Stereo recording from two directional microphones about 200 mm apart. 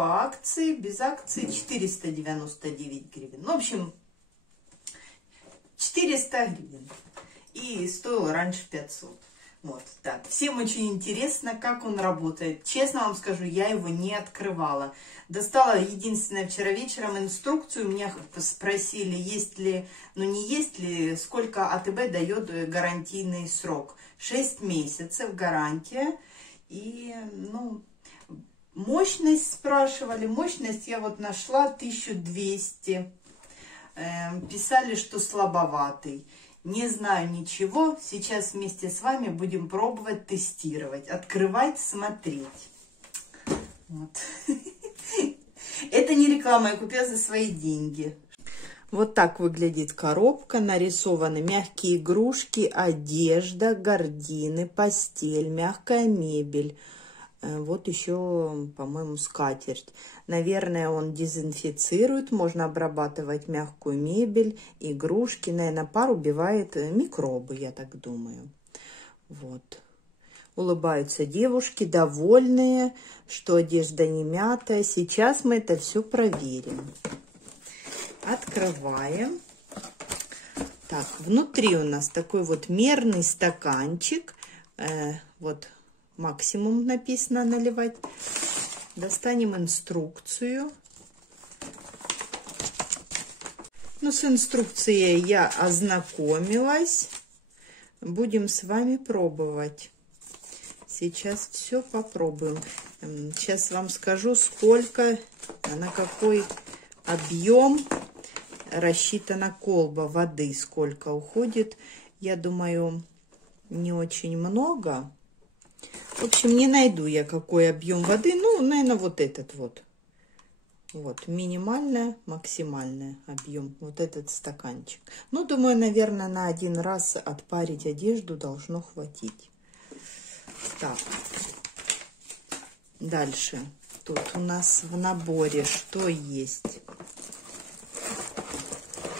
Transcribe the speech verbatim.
по акции, без акции четыреста девяносто девять гривен. В общем, четыреста гривен. И стоил раньше пятьсот. Вот так. Всем очень интересно, как он работает. Честно вам скажу, я его не открывала. Достала единственное вчера вечером инструкцию. Меня спросили, есть ли, ну не есть ли, сколько АТБ дает гарантийный срок. шесть месяцев гарантия. И, ну, мощность спрашивали. Мощность я вот нашла тысячу двести. Писали, что слабоватый. Не знаю ничего. Сейчас вместе с вами будем пробовать тестировать. Открывать, смотреть. Вот. Это не реклама, я купила за свои деньги. Вот так выглядит коробка. Нарисованы мягкие игрушки, одежда, гардины, постель, мягкая мебель. Вот еще, по-моему, скатерть. Наверное, он дезинфицирует. Можно обрабатывать мягкую мебель, игрушки. Наверное, пар убивает микробы, я так думаю. Вот. Улыбаются девушки, довольные, что одежда не мятая. Сейчас мы это все проверим. Открываем. Так, внутри у нас такой вот мерный стаканчик. Э, вот. Максимум написано наливать. Достанем инструкцию. Ну, с инструкцией я ознакомилась. Будем с вами пробовать. Сейчас все попробуем. Сейчас вам скажу, сколько, на какой объем рассчитана колба воды, сколько уходит. Я думаю, не очень много. В общем, не найду я какой объем воды. Ну, наверное, вот этот вот. Вот, минимальная, максимальная объем. Вот этот стаканчик. Ну, думаю, наверное, на один раз отпарить одежду должно хватить. Так. Дальше. Тут у нас в наборе что есть?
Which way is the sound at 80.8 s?
40° right (ahead or behind).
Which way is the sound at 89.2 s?
45° right (ahead or behind).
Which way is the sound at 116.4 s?
30° right (ahead or behind).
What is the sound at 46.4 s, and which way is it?
Speech, 5° left (ahead or behind).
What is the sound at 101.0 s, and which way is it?
Speech, 40° right (ahead or behind).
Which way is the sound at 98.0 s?
40° right (ahead or behind).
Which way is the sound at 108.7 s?
40° right (ahead or behind).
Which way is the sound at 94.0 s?
45° right (ahead or behind).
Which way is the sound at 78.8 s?
55° right (ahead or behind).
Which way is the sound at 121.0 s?
35° right (ahead or behind).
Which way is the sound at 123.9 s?
20° right (ahead or behind).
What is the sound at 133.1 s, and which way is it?
Speech, 45° right (ahead or behind).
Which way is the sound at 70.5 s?
15° right (ahead or behind).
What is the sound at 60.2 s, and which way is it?
Speech, 10° right (ahead or behind).